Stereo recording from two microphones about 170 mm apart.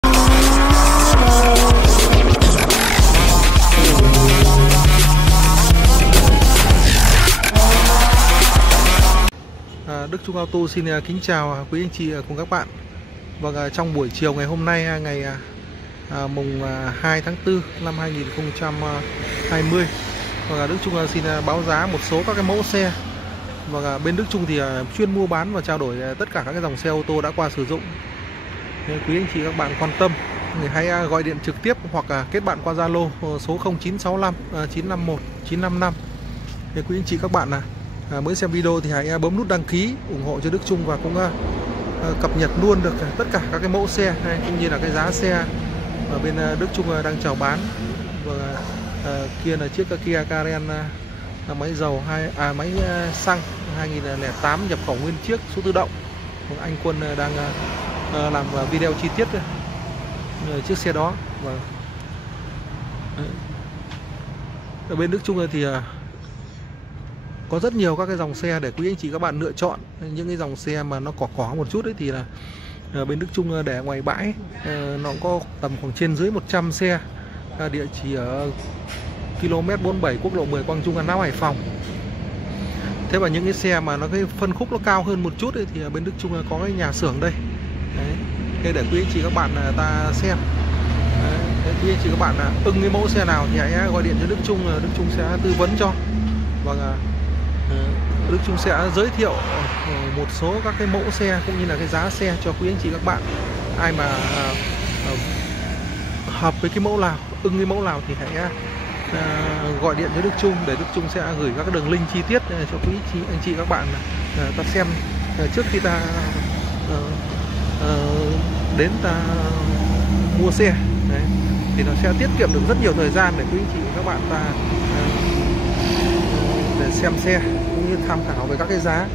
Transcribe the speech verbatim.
Đức Trung Auto xin kính chào quý anh chị cùng các bạn. Vâng, trong buổi chiều ngày hôm nay, ngày à, mùng hai tháng tư năm hai nghìn không trăm hai mươi, vâng, Đức Trung xin báo giá một số các cái mẫu xe. Vâng, bên Đức Trung thì chuyên mua bán và trao đổi tất cả các cái dòng xe ô tô đã qua sử dụng. Nên quý anh chị các bạn quan tâm thì hãy gọi điện trực tiếp hoặc kết bạn qua Zalo số không chín sáu lăm chín năm một chín năm năm. Thì quý anh chị các bạn là À, mới xem video thì hãy bấm nút đăng ký ủng hộ cho Đức Trung và cũng uh, cập nhật luôn được tất cả các cái mẫu xe hay cũng như là cái giá xe mà bên uh, Đức Trung uh, đang chào bán. Và uh, kia là chiếc Kia Carens uh, máy dầu hai à máy uh, xăng hai nghìn không trăm lẻ tám nhập khẩu nguyên chiếc số tự động. Anh Quân uh, đang uh, làm uh, video chi tiết uh, chiếc xe đó. Và ở bên Đức Trung thì uh, có rất nhiều các cái dòng xe để quý anh chị các bạn lựa chọn. Những cái dòng xe mà nó cỏ cỏ một chút ấy thì là bên Đức Trung để ngoài bãi, nó cũng có tầm khoảng trên dưới một trăm xe. Địa chỉ ở ki lô mét bốn mươi bảy quốc lộ mười Quang Trung, An Lão, Hải Phòng. Thế và những cái xe mà nó cái phân khúc nó cao hơn một chút ấy, thì bên Đức Trung có cái nhà xưởng đây. Đấy, thế để quý anh chị các bạn ta xem. Đấy, quý anh chị các bạn ưng cái mẫu xe nào thì hãy gọi điện cho Đức Trung, Đức Trung sẽ tư vấn cho. Vâng, Đức Trung sẽ giới thiệu một số các cái mẫu xe cũng như là cái giá xe cho quý anh chị các bạn. Ai mà uh, uh, hợp với cái mẫu nào, ưng cái mẫu nào thì hãy uh, gọi điện cho Đức Trung để Đức Trung sẽ gửi các cái đường link chi tiết cho quý chị, anh chị các bạn uh, ta xem uh, trước khi ta uh, uh, đến ta mua xe. Đấy, thì nó sẽ tiết kiệm được rất nhiều thời gian để quý anh chị các bạn ta uh, để xem xe cũng như tham khảo về các cái giá.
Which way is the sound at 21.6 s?
5° left (ahead or behind).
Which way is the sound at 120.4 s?
5° left (ahead or behind).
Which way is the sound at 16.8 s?
5° left (ahead or behind).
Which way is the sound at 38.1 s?
25° left (ahead or behind).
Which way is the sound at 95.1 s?
5° left (ahead or behind).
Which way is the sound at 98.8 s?
Centre (ahead or behind).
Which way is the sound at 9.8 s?
5° left (ahead or behind).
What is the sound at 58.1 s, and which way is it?
Speech, centre (ahead or behind).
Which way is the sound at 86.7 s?
5° left (ahead or behind).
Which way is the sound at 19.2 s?
75° left (ahead or behind).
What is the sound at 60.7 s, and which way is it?
Speech, 5° left (ahead or behind).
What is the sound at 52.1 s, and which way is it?
Speech, 5° left (ahead or behind).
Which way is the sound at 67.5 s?
Centre (ahead or behind).